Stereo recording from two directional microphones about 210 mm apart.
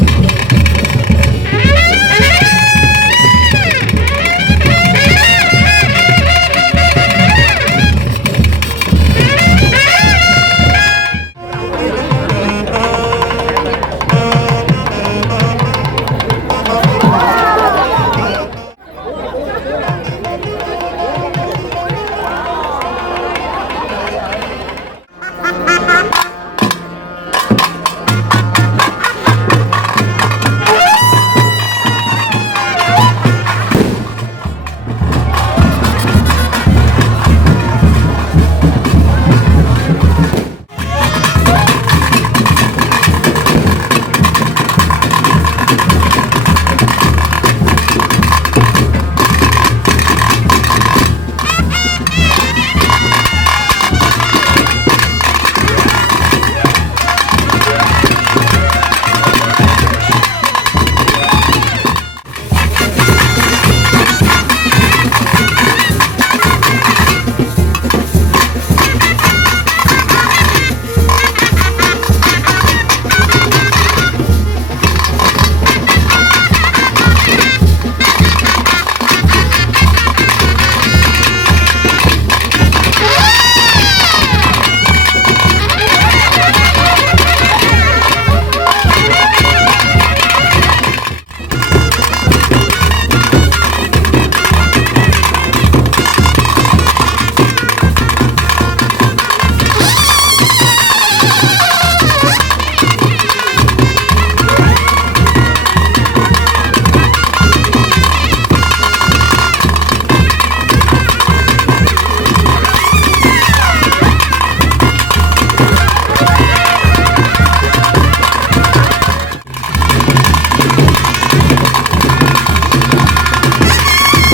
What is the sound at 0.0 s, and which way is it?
Music, 55° right (ahead or behind).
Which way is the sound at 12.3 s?
10° right (ahead or behind).